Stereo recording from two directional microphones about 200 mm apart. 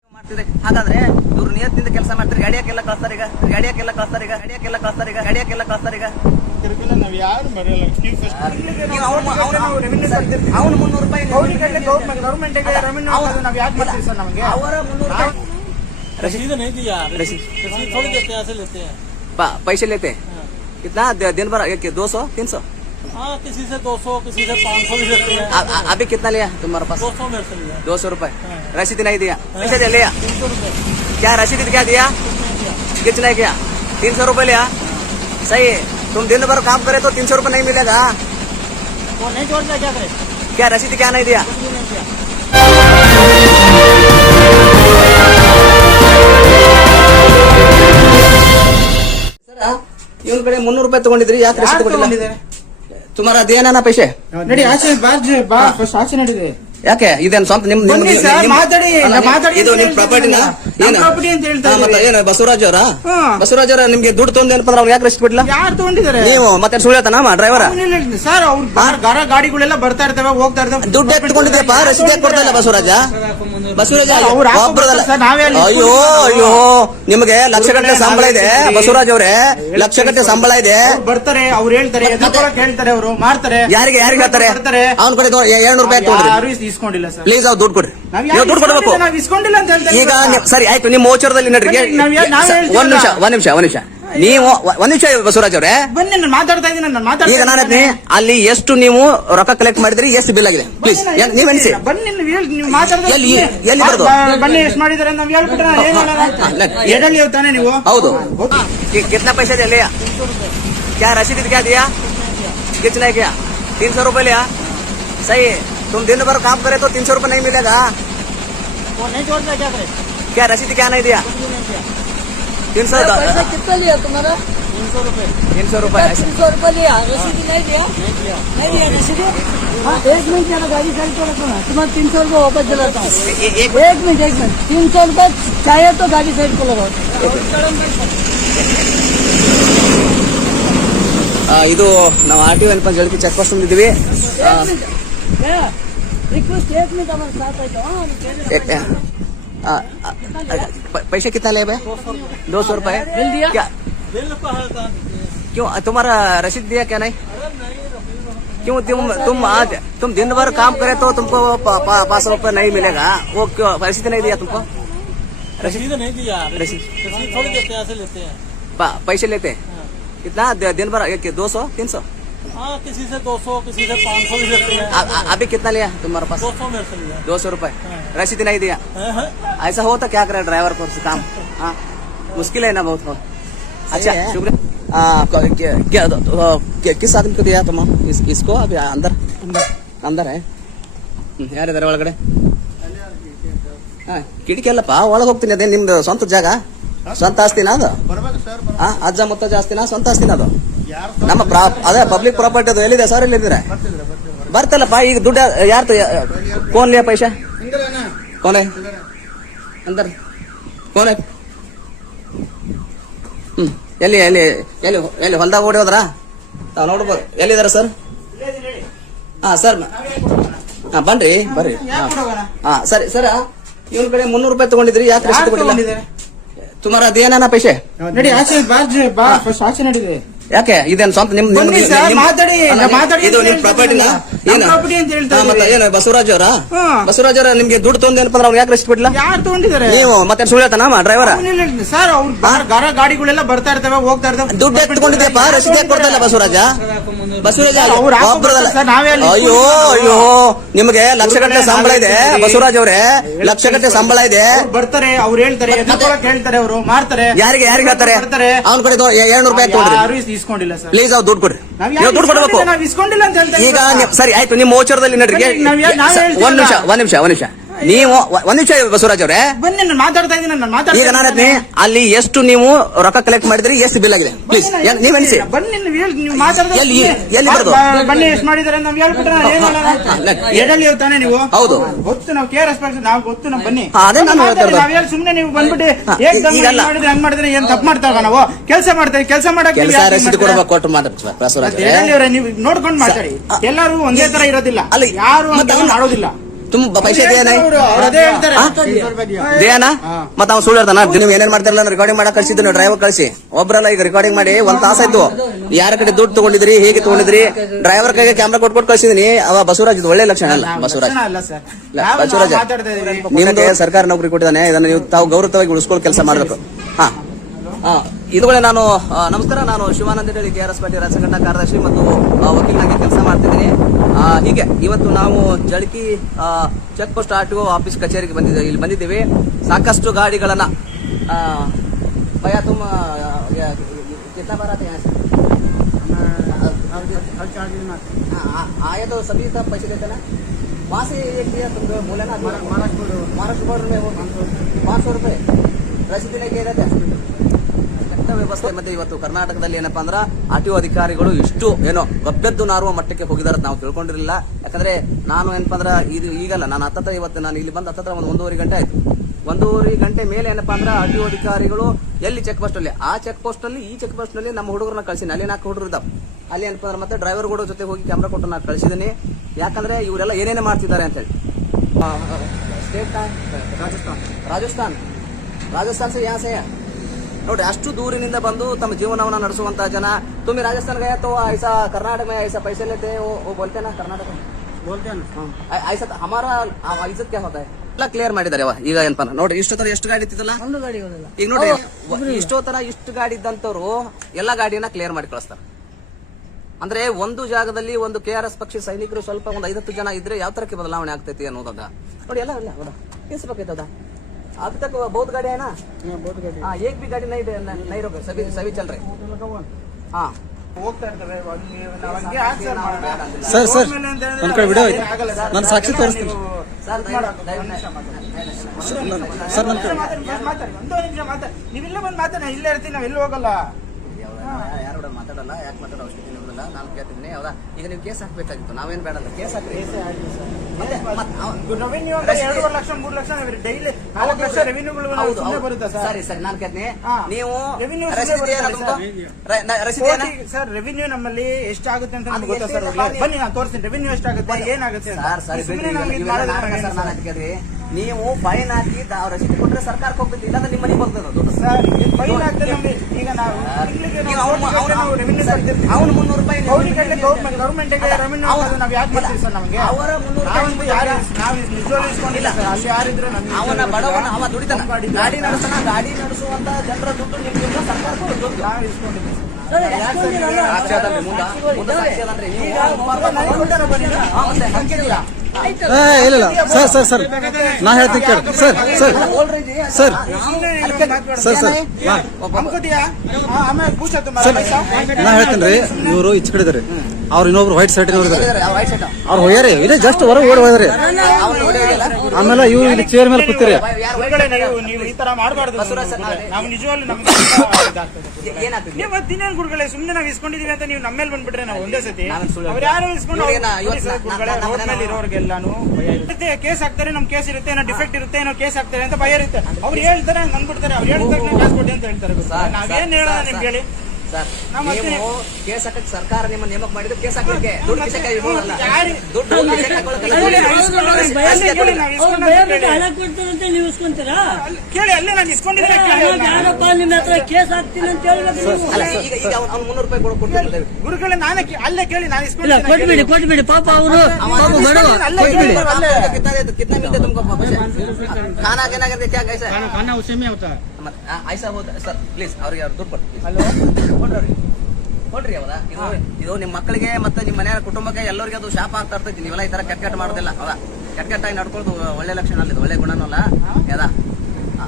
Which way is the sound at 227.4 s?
5° right (ahead or behind).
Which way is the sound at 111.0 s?
10° right (ahead or behind).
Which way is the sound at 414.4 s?
25° right (ahead or behind).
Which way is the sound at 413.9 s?
5° right (ahead or behind).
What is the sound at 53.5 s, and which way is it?
Speech, 20° right (ahead or behind).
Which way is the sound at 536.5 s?
40° left (ahead or behind).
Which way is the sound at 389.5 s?
65° right (ahead or behind).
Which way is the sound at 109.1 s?
10° right (ahead or behind).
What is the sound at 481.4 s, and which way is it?
Speech, 20° right (ahead or behind).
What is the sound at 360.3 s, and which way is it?
A man's voice, 15° right (ahead or behind).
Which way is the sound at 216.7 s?
30° right (ahead or behind).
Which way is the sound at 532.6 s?
40° right (ahead or behind).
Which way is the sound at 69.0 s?
Centre (ahead or behind).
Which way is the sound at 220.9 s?
25° right (ahead or behind).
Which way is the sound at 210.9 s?
40° right (ahead or behind).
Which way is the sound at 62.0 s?
40° right (ahead or behind).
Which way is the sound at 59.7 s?
40° right (ahead or behind).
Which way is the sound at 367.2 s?
15° right (ahead or behind).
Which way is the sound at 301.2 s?
15° right (ahead or behind).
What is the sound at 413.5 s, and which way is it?
Speech, 25° right (ahead or behind).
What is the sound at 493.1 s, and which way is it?
A man's voice, 5° left (ahead or behind).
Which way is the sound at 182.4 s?
10° right (ahead or behind).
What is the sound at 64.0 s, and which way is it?
Speech, 35° right (ahead or behind).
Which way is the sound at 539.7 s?
60° right (ahead or behind).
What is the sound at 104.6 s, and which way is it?
Speech, 5° right (ahead or behind).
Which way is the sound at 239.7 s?
20° right (ahead or behind).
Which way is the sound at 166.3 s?
5° right (ahead or behind).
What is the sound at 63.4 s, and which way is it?
Speech, 50° right (ahead or behind).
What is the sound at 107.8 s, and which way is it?
A man's voice, 20° right (ahead or behind).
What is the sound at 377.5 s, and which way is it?
Speech, 15° right (ahead or behind).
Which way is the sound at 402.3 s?
15° right (ahead or behind).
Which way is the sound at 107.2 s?
40° right (ahead or behind).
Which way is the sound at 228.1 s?
60° left (ahead or behind).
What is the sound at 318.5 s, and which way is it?
A man's voice, 5° right (ahead or behind).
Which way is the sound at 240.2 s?
Centre (ahead or behind).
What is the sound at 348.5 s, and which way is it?
A man's voice, 15° right (ahead or behind).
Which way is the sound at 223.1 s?
30° right (ahead or behind).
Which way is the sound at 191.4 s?
40° right (ahead or behind).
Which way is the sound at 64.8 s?
Centre (ahead or behind).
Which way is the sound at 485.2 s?
30° right (ahead or behind).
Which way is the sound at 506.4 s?
10° right (ahead or behind).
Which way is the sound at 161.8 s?
15° right (ahead or behind).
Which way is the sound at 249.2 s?
20° right (ahead or behind).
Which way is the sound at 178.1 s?
5° right (ahead or behind).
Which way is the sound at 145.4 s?
35° right (ahead or behind).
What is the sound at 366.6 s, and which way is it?
A man's voice, 30° right (ahead or behind).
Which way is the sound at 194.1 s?
30° right (ahead or behind).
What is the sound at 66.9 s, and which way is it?
Speech, 10° right (ahead or behind).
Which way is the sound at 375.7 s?
15° right (ahead or behind).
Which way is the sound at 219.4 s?
30° right (ahead or behind).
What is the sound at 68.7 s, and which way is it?
Speech, 15° right (ahead or behind).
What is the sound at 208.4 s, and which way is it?
A man's voice, 25° right (ahead or behind).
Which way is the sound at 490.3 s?
15° right (ahead or behind).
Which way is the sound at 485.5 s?
30° right (ahead or behind).